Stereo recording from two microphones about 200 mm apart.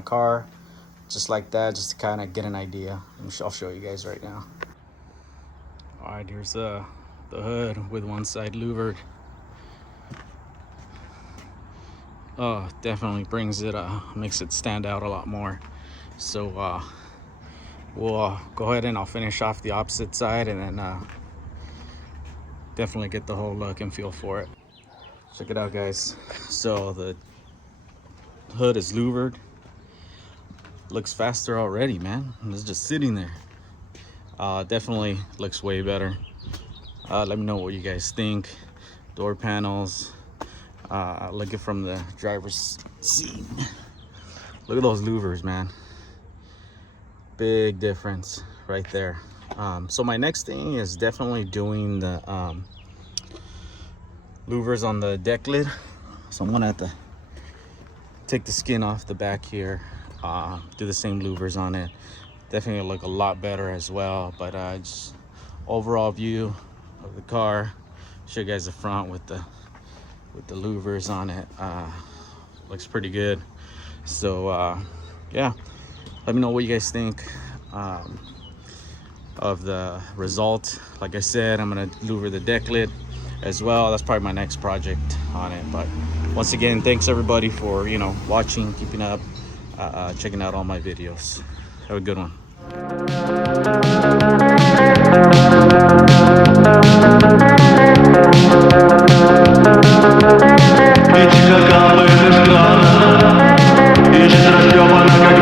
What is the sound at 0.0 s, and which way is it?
Speech, 20° right (ahead or behind).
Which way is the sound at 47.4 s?
15° right (ahead or behind).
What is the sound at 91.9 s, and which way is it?
Speech, 5° right (ahead or behind).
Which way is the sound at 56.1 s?
30° right (ahead or behind).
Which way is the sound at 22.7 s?
10° right (ahead or behind).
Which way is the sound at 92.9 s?
Centre (ahead or behind).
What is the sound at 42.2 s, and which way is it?
Speech, 20° right (ahead or behind).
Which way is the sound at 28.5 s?
5° right (ahead or behind).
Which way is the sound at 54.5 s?
5° right (ahead or behind).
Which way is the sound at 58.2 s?
10° right (ahead or behind).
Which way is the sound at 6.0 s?
10° right (ahead or behind).